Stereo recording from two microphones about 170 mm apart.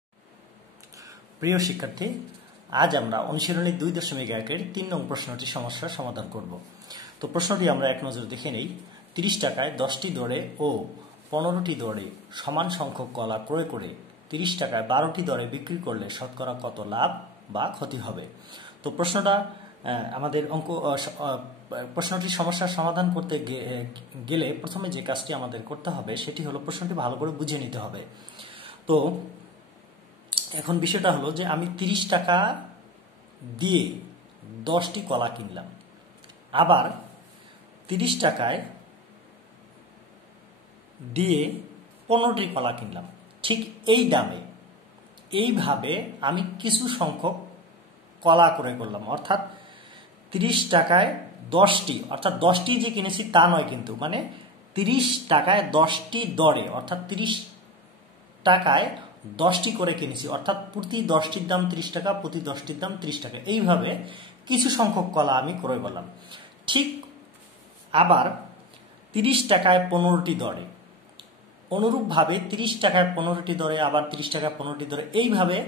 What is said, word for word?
প্রিয় শিক্ষার্থী, আজ আমরা অনুশীলনী দুই দশমিক একের তিন নং প্রশ্নটি সমস্যার সমাধান করব। তো প্রশ্নটি আমরা এক নজর দেখে নেই। তিরিশ টাকায় দশটি দরে ও পনেরোটি দরে সমান সংখ্যক কলা ক্রয় করে তিরিশ টাকায় বারোটি দরে বিক্রি করলে শতকরা কত লাভ বা ক্ষতি হবে। তো প্রশ্নটা আমাদের অঙ্ক প্রশ্নটির সমস্যার সমাধান করতে গেলে প্রথমে যে কাজটি আমাদের করতে হবে সেটি হলো প্রশ্নটি ভালো করে বুঝে নিতে হবে। তো এখন বিষয়টা হলো যে আমি তিরিশ টাকা দিয়ে দশটি কলা কিনলাম, আবার তিরিশ টাকায় দিয়ে পনেরোটি কলা কিনলাম। ঠিক এই দামে এইভাবে আমি কিছু সংখ্যক কলা ক্রয় করলাম, অর্থাৎ তিরিশ টাকায় দশটি, অর্থাৎ দশটি যে কিনেছি তা নয়, কিন্তু মানে তিরিশ টাকায় দশটি দরে, অর্থাৎ তিরিশ টাকায় দশটি করে কিনেছি, অর্থাৎ প্রতি দশটির দাম ত্রিশ টাকা, প্রতি দশটির দাম ত্রিশ টাকা। এইভাবে কিছু সংখ্যক কলা আমি ক্রয় করলাম। ঠিক আবার তিরিশ টাকায় পনেরোটি দরে, অনুরূপভাবে তিরিশ টাকায় পনেরোটি দরে, আবার তিরিশ টাকায় পনেরোটি দরে, এইভাবে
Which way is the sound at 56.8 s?
30° right (ahead or behind).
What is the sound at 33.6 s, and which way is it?
A man's voice, 25° right (ahead or behind).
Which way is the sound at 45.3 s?
30° right (ahead or behind).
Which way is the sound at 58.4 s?
30° right (ahead or behind).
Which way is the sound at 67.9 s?
35° right (ahead or behind).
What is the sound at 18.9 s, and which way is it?
A man's voice, 30° right (ahead or behind).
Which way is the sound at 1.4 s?
20° right (ahead or behind).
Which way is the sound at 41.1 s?
35° right (ahead or behind).